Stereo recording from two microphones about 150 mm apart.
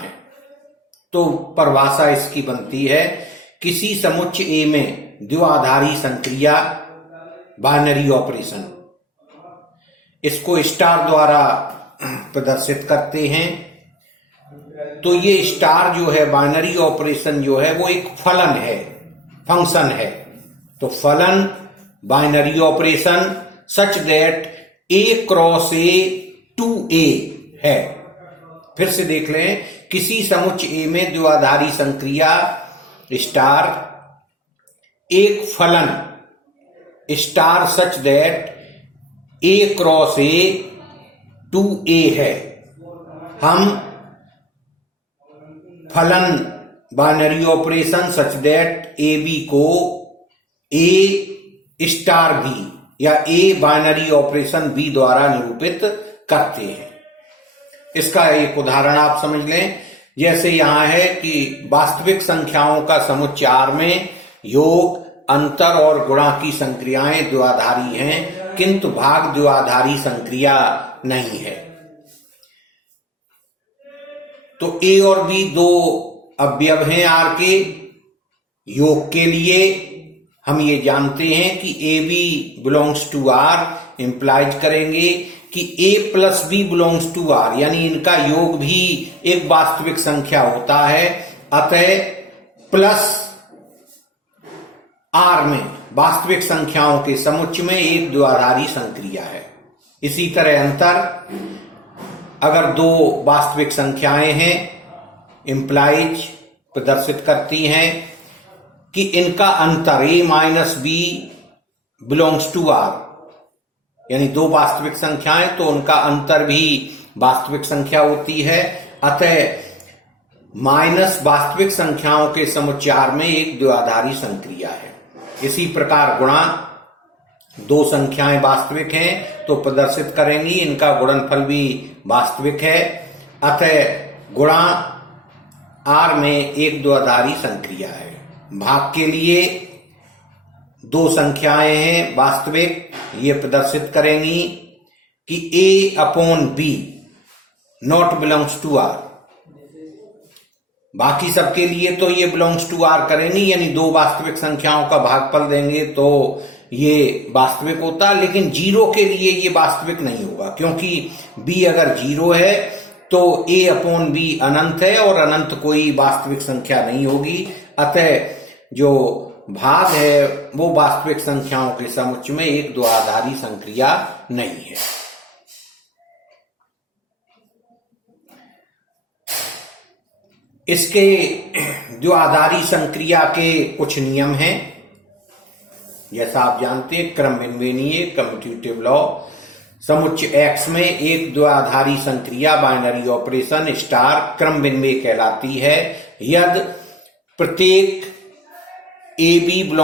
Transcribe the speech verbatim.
तो परिभाषा इसकी बनती है, किसी समुच्चय ए में द्विआधारी संक्रिया बाइनरी ऑपरेशन, इसको स्टार द्वारा प्रदर्शित करते हैं। तो ये स्टार जो है बाइनरी ऑपरेशन जो है वो एक फलन है, फंक्शन है। तो फलन binary operation such that A cross A to ए है। फिर से देख लें, किसी समुच्चय ए में द्विआधारी संक्रिया स्टार एक फलन star such that A cross A to ए है। हम फलन binary operation such that A B को ए स्टार बी या ए बाइनरी ऑपरेशन बी द्वारा निरूपित करते हैं। इसका एक उदाहरण आप समझ लें, जैसे यहां है कि वास्तविक संख्याओं का समुच्चय आर में योग, अंतर और गुणा की संक्रियाएं द्विआधारी हैं, किंतु भाग द्विआधारी संक्रिया नहीं है। तो ए और बी दो अवयव हैं आर के। योग के लिए हम ये जानते हैं कि A B belongs to are implies करेंगे कि ए plus B belongs to are, यानी इनका योग भी एक वास्तविक संख्या होता है। अतः प्लस आर में वास्तविक संख्याओं के समुच्चय में एक द्विआधारी संक्रिया है। इसी तरह अंतर, अगर दो वास्तविक संख्याएं हैं इंप्लाइज प्रदर्शित करती हैं कि इनका अंतर ए minus B belongs to are, यानी दो वास्तविक संख्याएं तो उनका अंतर भी वास्तविक संख्या होती है। अतः माइनस वास्तविक संख्याओं के समुच्चय में एक द्विआधारी संक्रिया है। इसी प्रकार गुणा, दो संख्याएं वास्तविक हैं तो प्रदर्शित करेंगी इनका गुणनफल भी वास्तविक है। अतः गुणा आर में एक द्विआधारी संक्रिया है। भाग के लिए दो संख्याएं हैं वास्तविक, ये प्रदर्शित करेंगी कि ए upon B not belongs to are. बाकी सबके लिए तो ये बिलोंग्स टू आर करेंगी, यानी दो वास्तविक संख्याओं का भागफल देंगे तो ये वास्तविक होता, लेकिन जीरो के लिए ये वास्तविक नहीं होगा, क्योंकि बी अगर जीरो है तो ए अपॉन बी अनंत है और अनंत कोई वास्तविक संख्या नहीं होगी। अतः जो भाग है वो वास्तविक संख्याओं के समुच्चय में एक द्विआधारी संक्रिया नहीं है। इसके द्विआधारी संक्रिया के कुछ नियम हैं, जैसा आप जानते हैं क्रम विन्वयनीय कम्यूटेटिव लॉ। समुच्चय एक्स में एक द्विआधारी संक्रिया बाइनरी ऑपरेशन स्टार क्रम विन्वय कहलाती है यदि प्रत्येक ए बी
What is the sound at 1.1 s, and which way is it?
Speech, 55° left (ahead or behind).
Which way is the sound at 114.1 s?
55° left (ahead or behind).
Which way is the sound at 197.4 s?
50° left (ahead or behind).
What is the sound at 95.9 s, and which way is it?
Speech, 55° left (ahead or behind).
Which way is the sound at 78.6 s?
55° left (ahead or behind).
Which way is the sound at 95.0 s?
55° left (ahead or behind).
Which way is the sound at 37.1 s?
50° left (ahead or behind).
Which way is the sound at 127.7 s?
55° left (ahead or behind).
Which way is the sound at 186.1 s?
55° left (ahead or behind).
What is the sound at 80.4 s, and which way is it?
Mantra, 55° left (ahead or behind).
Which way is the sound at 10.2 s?
50° left (ahead or behind).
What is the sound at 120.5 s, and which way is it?
Speech, 55° left (ahead or behind).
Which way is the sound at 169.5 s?
50° left (ahead or behind).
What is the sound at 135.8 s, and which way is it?
A man's voice, 55° left (ahead or behind).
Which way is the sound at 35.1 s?
50° left (ahead or behind).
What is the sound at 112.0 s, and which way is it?
Speech, 45° left (ahead or behind).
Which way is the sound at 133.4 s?
55° left (ahead or behind).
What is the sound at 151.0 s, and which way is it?
A man's voice, 55° left (ahead or behind).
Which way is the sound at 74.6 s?
55° left (ahead or behind).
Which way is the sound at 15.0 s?
50° left (ahead or behind).